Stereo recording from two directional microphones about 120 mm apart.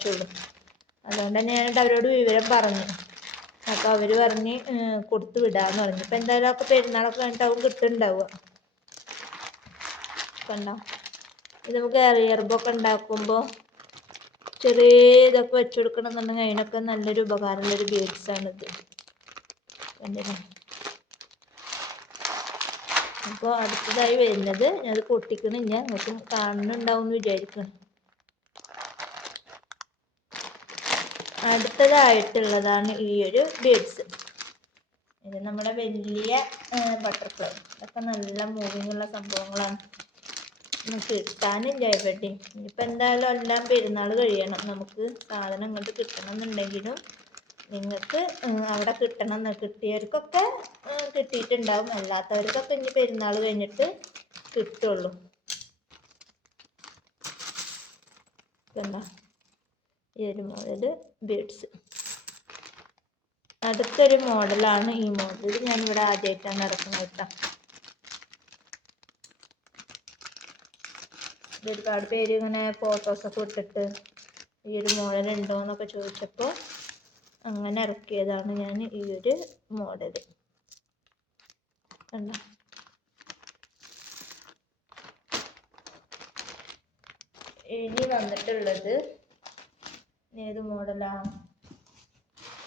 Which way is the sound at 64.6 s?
50° left (ahead or behind).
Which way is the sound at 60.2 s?
50° left (ahead or behind).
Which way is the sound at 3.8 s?
60° left (ahead or behind).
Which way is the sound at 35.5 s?
50° left (ahead or behind).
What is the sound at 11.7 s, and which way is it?
Speech, 50° left (ahead or behind).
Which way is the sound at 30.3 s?
5° left (ahead or behind).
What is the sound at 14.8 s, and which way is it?
Speech, 50° left (ahead or behind).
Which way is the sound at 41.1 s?
45° left (ahead or behind).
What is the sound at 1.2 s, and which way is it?
Speech, 55° left (ahead or behind).